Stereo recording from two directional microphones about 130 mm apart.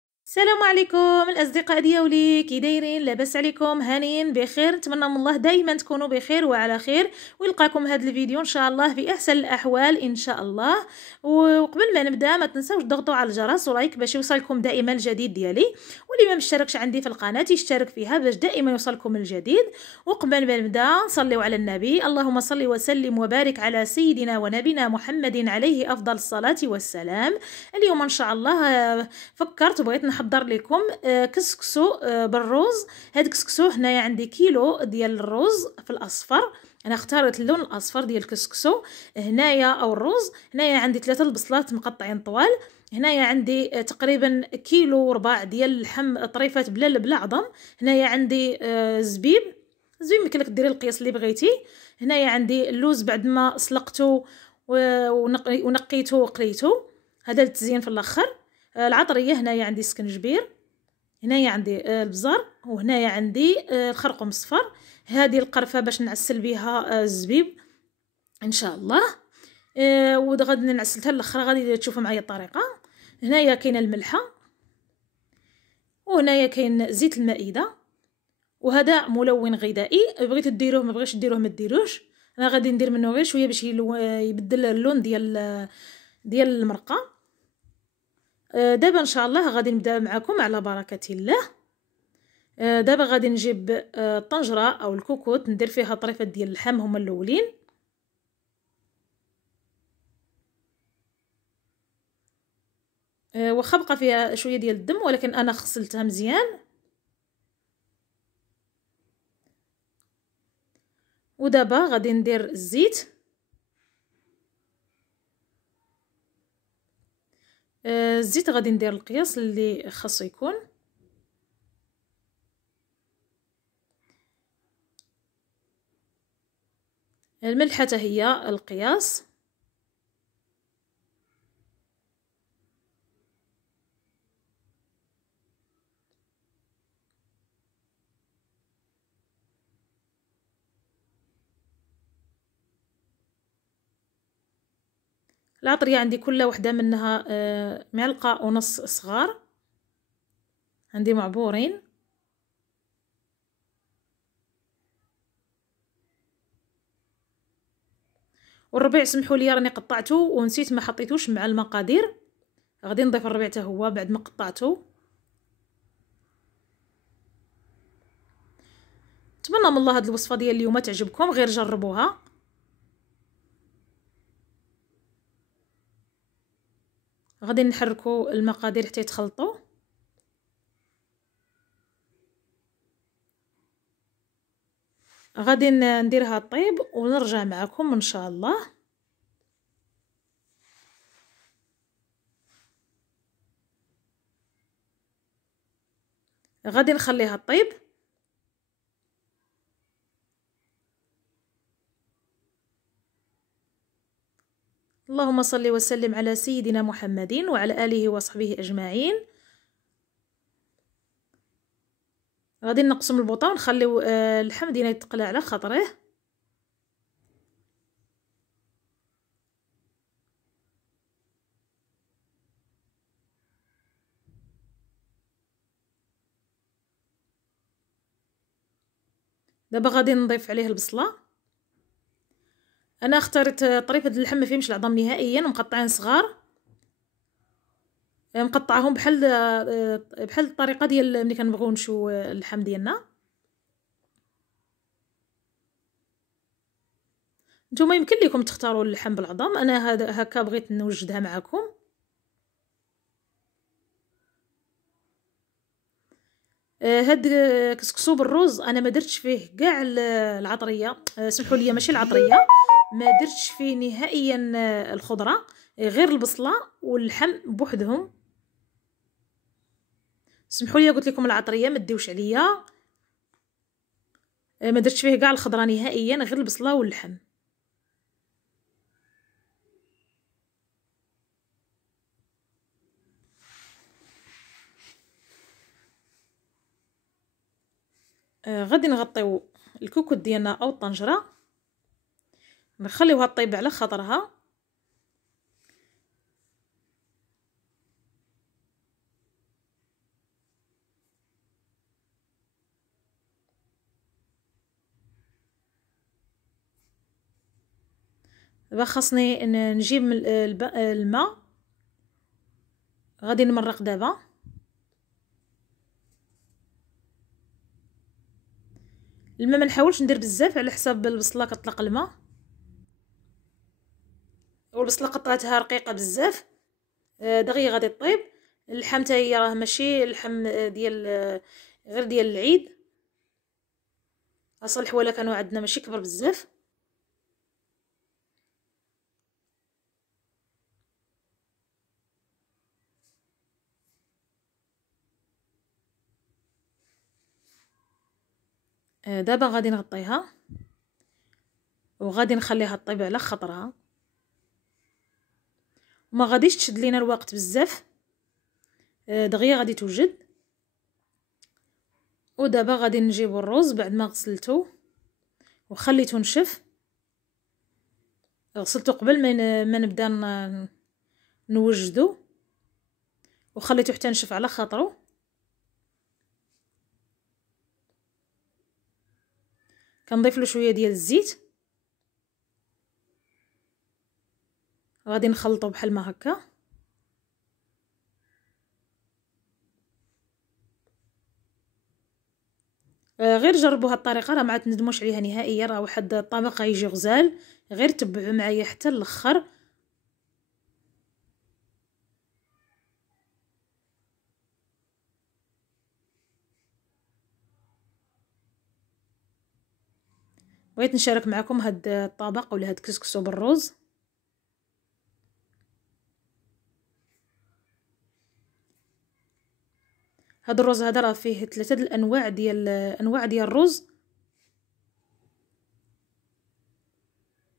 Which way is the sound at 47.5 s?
25° left (ahead or behind).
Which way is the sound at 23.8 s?
20° left (ahead or behind).